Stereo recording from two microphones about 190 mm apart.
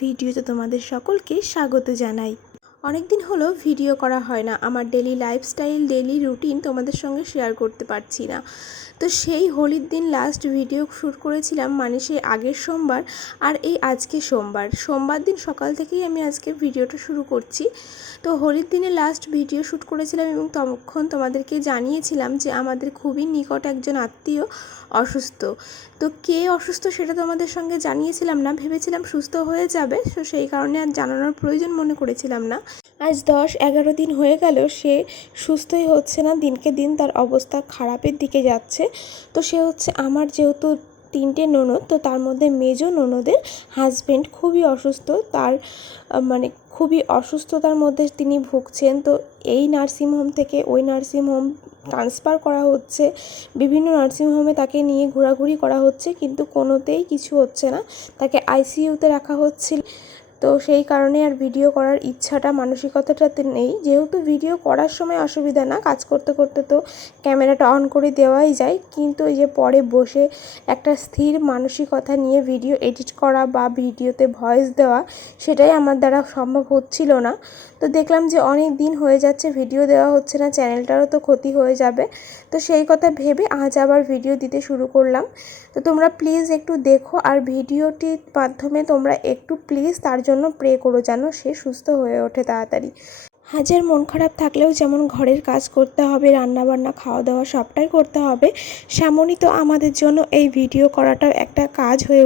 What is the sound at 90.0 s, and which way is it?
A woman's voice, 10° left (ahead or behind).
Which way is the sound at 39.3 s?
20° left (ahead or behind).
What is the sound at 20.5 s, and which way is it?
A woman's voice, 20° left (ahead or behind).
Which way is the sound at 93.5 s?
40° left (ahead or behind).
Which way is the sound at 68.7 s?
15° left (ahead or behind).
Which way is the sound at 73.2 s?
15° left (ahead or behind).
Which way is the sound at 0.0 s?
40° left (ahead or behind).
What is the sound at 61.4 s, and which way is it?
A woman's voice, 20° left (ahead or behind).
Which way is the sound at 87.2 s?
5° left (ahead or behind).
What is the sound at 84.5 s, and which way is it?
A woman's voice, 10° left (ahead or behind).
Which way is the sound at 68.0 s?
5° right (ahead or behind).